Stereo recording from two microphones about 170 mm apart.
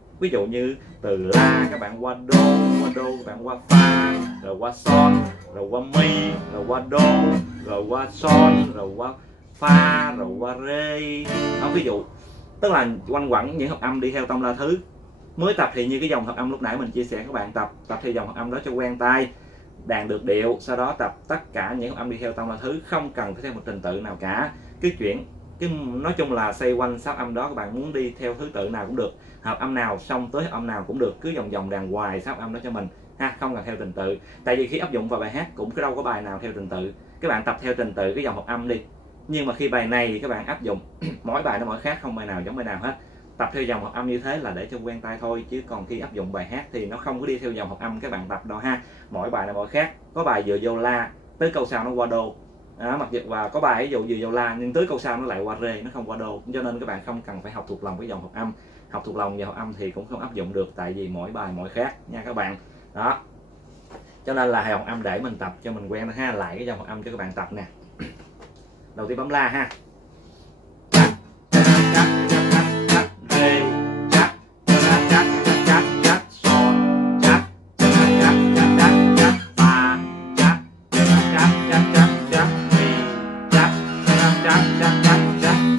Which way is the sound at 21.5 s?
15° right (ahead or behind).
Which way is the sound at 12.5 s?
15° right (ahead or behind).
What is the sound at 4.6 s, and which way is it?
Speech, 15° right (ahead or behind).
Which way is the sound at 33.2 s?
15° right (ahead or behind).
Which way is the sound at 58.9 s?
15° right (ahead or behind).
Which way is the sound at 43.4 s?
15° right (ahead or behind).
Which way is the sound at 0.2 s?
10° right (ahead or behind).